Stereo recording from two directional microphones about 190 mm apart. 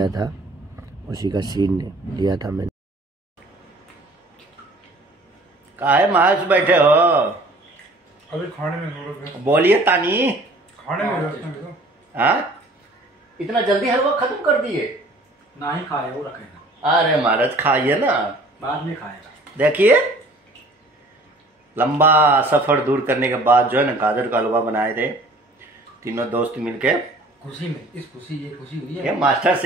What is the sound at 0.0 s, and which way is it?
Speech, 20° right (ahead or behind).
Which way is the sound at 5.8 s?
10° right (ahead or behind).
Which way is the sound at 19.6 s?
10° right (ahead or behind).